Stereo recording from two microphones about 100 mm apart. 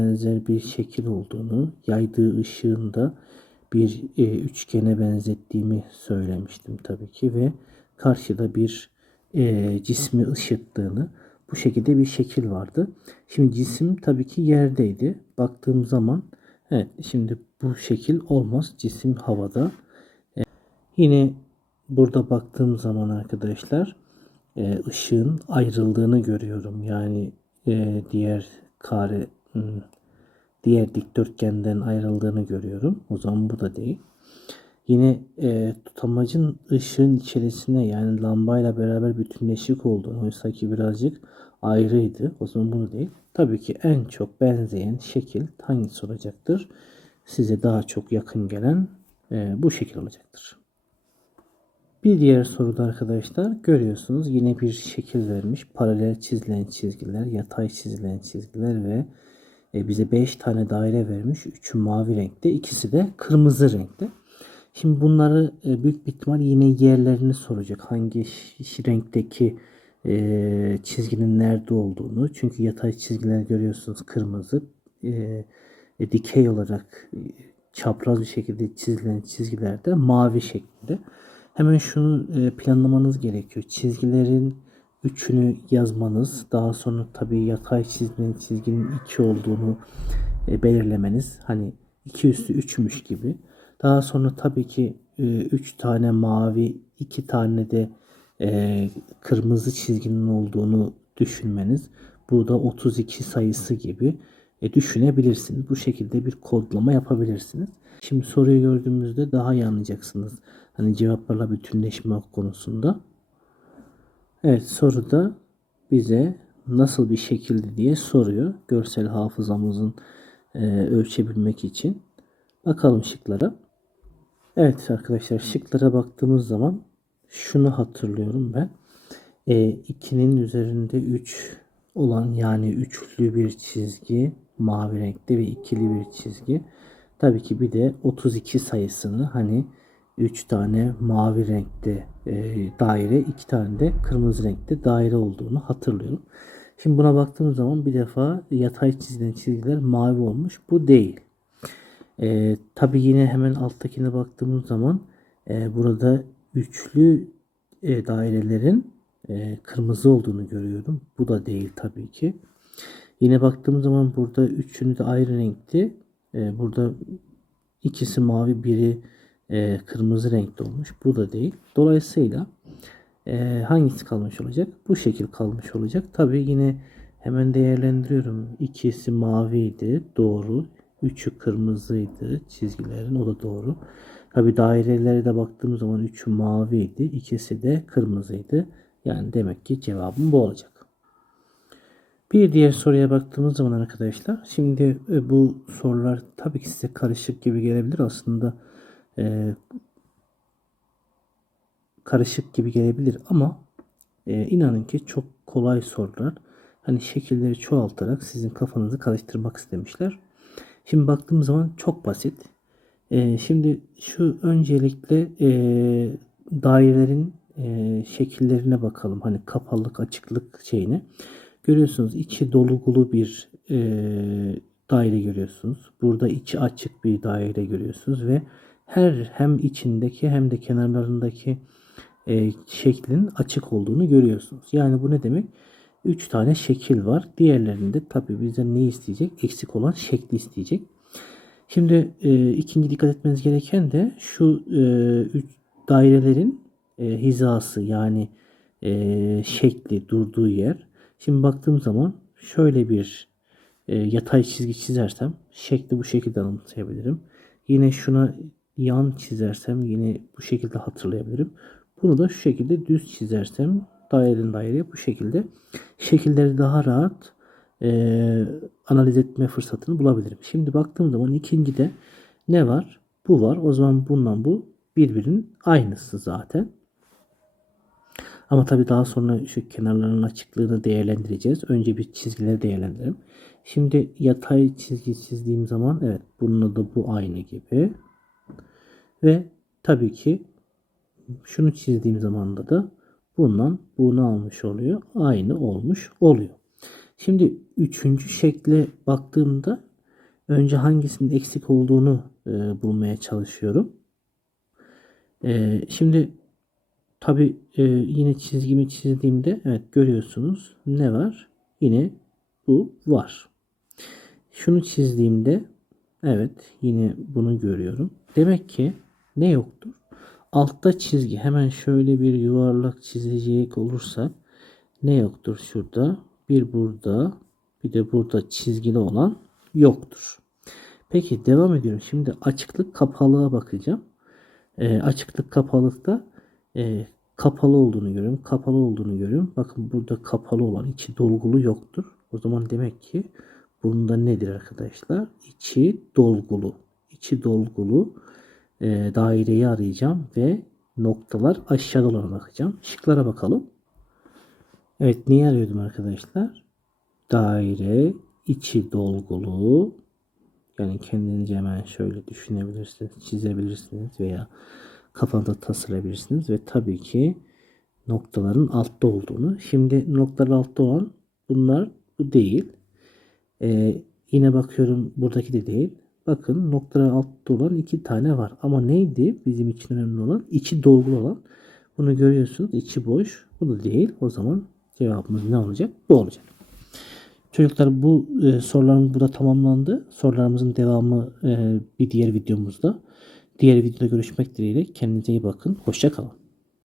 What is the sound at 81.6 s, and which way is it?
Speech, 20° left (ahead or behind).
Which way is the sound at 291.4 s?
15° left (ahead or behind).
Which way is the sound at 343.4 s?
15° left (ahead or behind).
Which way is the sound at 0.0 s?
15° left (ahead or behind).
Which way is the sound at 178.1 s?
20° left (ahead or behind).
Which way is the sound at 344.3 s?
10° left (ahead or behind).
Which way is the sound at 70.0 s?
10° left (ahead or behind).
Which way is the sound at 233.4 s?
15° left (ahead or behind).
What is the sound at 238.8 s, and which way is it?
Speech, 55° right (ahead or behind).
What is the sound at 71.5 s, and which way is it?
Speech, 10° left (ahead or behind).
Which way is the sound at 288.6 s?
15° left (ahead or behind).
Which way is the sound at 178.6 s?
10° left (ahead or behind).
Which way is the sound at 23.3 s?
20° left (ahead or behind).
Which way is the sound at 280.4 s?
15° left (ahead or behind).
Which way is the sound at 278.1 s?
15° left (ahead or behind).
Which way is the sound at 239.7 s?
15° left (ahead or behind).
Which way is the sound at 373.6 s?
20° left (ahead or behind).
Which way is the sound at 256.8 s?
20° left (ahead or behind).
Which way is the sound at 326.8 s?
10° left (ahead or behind).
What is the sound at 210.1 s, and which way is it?
Speech, 20° left (ahead or behind).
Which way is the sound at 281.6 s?
15° left (ahead or behind).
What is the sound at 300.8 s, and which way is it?
Speech, 15° left (ahead or behind).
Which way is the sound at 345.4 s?
65° right (ahead or behind).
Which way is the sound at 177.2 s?
15° left (ahead or behind).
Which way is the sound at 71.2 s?
20° left (ahead or behind).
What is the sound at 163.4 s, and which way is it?
Speech, 15° left (ahead or behind).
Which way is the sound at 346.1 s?
15° left (ahead or behind).